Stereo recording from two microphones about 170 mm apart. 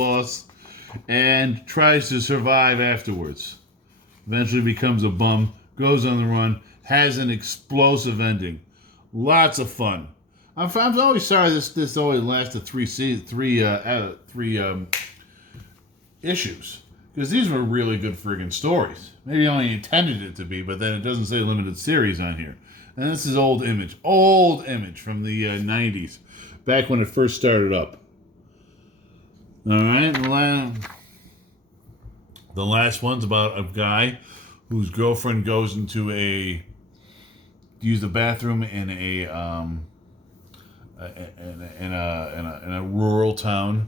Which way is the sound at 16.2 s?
55° right (ahead or behind).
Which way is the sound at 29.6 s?
65° right (ahead or behind).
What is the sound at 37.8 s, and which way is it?
Speech, 25° right (ahead or behind).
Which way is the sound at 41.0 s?
30° right (ahead or behind).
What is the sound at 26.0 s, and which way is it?
Speech, 50° right (ahead or behind).